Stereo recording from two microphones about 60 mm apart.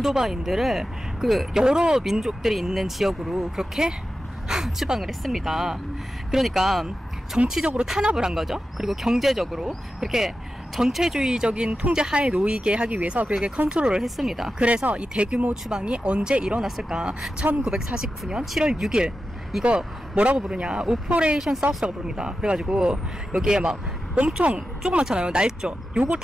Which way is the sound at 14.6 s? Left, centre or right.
Right.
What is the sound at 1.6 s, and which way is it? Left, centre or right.
Speech, centre.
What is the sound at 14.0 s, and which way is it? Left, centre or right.
Speech, centre.